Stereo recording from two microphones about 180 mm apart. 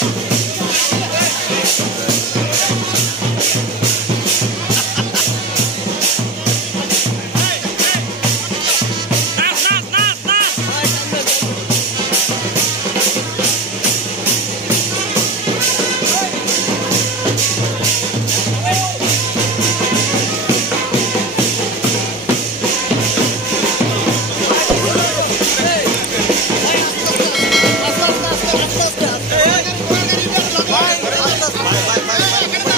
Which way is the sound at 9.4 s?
60° right (ahead or behind).